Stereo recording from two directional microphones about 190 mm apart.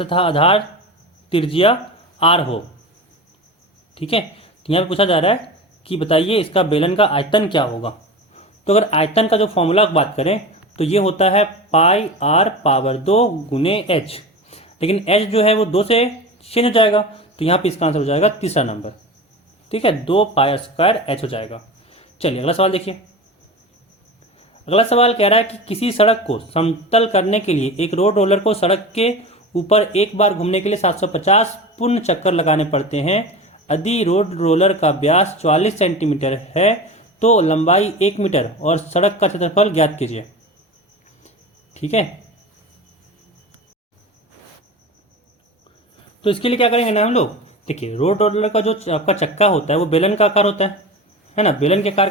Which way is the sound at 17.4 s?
30° left (ahead or behind).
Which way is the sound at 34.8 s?
35° left (ahead or behind).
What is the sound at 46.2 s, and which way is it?
Speech, 30° left (ahead or behind).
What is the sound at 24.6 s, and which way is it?
Speech, 30° left (ahead or behind).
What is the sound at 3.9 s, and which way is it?
Speech, 30° left (ahead or behind).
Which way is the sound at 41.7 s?
35° left (ahead or behind).